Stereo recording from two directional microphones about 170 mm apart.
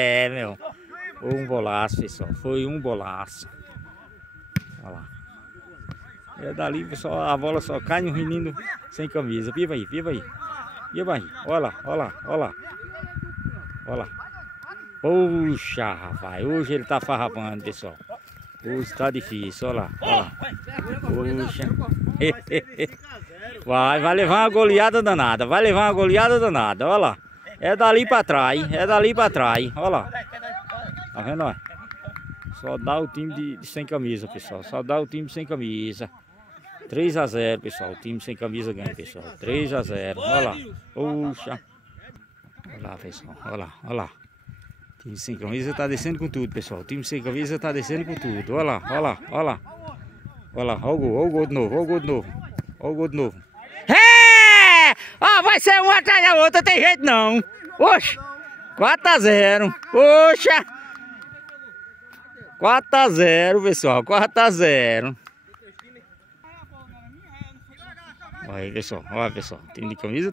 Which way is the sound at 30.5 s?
30° left (ahead or behind).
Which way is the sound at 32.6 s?
5° right (ahead or behind).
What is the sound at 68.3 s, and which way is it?
Speech, centre (ahead or behind).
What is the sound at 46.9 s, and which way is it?
Speech, centre (ahead or behind).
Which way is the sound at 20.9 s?
5° right (ahead or behind).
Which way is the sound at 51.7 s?
20° left (ahead or behind).